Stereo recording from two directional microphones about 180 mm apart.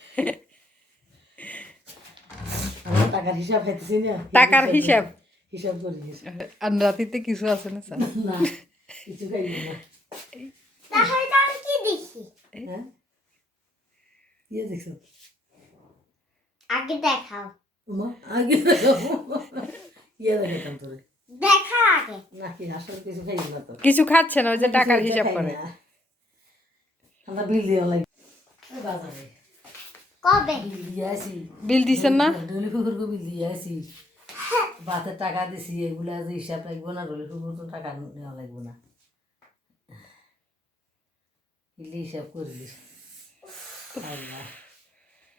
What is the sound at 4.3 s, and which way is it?
A woman's voice, 10° left (ahead or behind).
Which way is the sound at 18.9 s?
Centre (ahead or behind).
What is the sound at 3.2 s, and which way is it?
A woman's voice, 70° right (ahead or behind).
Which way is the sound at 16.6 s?
Centre (ahead or behind).